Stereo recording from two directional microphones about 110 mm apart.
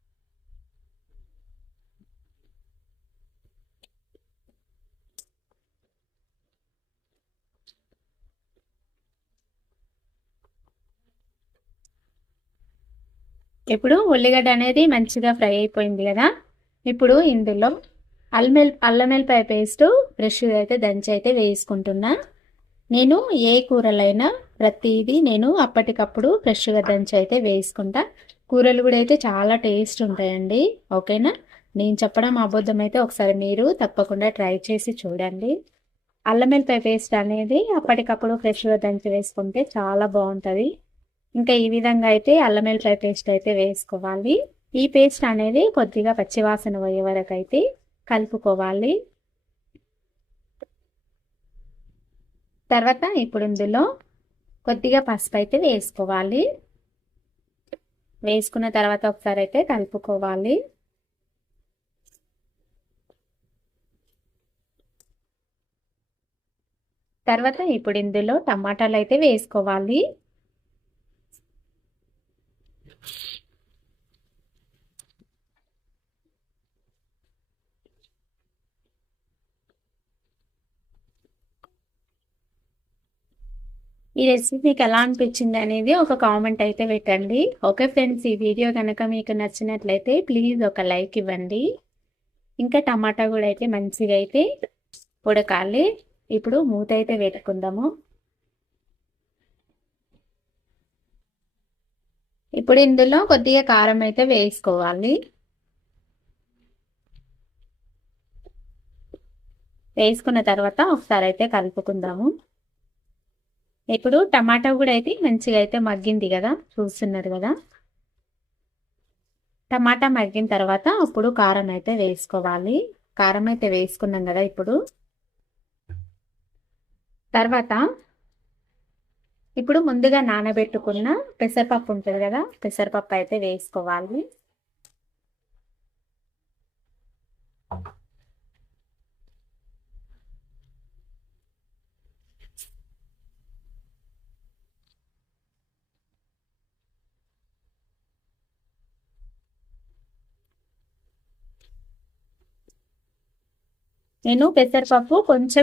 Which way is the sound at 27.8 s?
20° left (ahead or behind).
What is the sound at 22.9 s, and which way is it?
Speech, 35° left (ahead or behind).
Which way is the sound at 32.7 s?
30° left (ahead or behind).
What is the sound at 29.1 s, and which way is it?
Speech, 45° left (ahead or behind).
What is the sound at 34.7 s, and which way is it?
A woman's voice, centre (ahead or behind).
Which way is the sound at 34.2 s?
20° left (ahead or behind).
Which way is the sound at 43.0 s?
40° left (ahead or behind).